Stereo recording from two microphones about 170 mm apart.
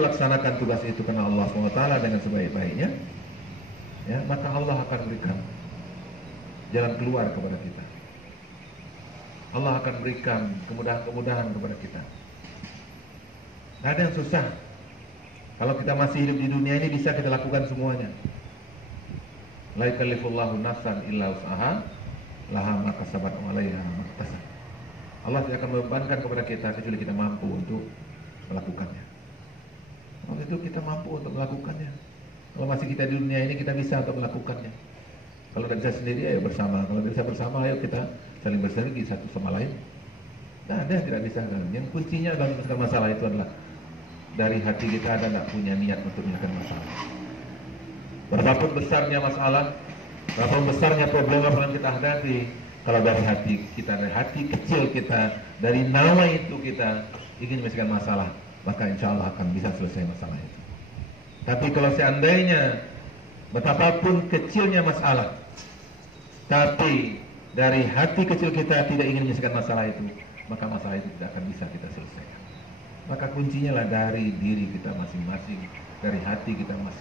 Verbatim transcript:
laksanakan tugas itu karena Allah subhanahu wa taala dengan sebaik-baiknya, ya, maka Allah akan berikan jalan keluar kepada kita. Allah akan berikan kemudahan-kemudahan kepada kita. Tidak ada yang susah. Kalau kita masih hidup di dunia ini bisa kita lakukan semuanya. La yukallifullahu nafsan illa wus'aha laha ma kasabat wa 'alaiha ma iktasab. Allah tidak akan membebankan kepada kita kecuali kita mampu untuk melakukannya. Waktu itu kita mampu untuk melakukannya. Kalau masih kita di dunia ini kita bisa untuk melakukannya. Kalau tidak bisa sendiri, ayo bersama. Kalau tidak bisa bersama, ayo kita saling bersinergi satu sama lain. Tidak ada yang tidak bisa. Yang kuncinya dalam menyelesaikan masalah itu adalah dari hati kita ada tidak punya niat untuk menyelesaikan masalah. Berapapun besarnya masalah, berapapun besarnya problem yang kita hadapi, kalau dari hati kita, dari hati kecil kita, dari nawa itu kita ingin menyelesaikan masalah, maka insya Allah akan bisa selesai masalah itu. Tapi kalau seandainya betapapun kecilnya masalah, tapi dari hati kecil kita tidak ingin menyelesaikan masalah itu, maka masalah itu tidak akan bisa kita selesaikan. Maka kuncinya lah dari diri kita masing-masing, dari hati kita masing-masing.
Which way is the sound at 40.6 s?
50° left (ahead or behind).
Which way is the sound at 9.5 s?
50° left (ahead or behind).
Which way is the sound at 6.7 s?
50° left (ahead or behind).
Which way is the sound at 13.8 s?
50° left (ahead or behind).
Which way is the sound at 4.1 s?
45° left (ahead or behind).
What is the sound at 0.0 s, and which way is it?
A man's voice, 50° left (ahead or behind).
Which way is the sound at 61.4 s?
50° left (ahead or behind).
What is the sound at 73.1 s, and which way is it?
A man's voice, 50° left (ahead or behind).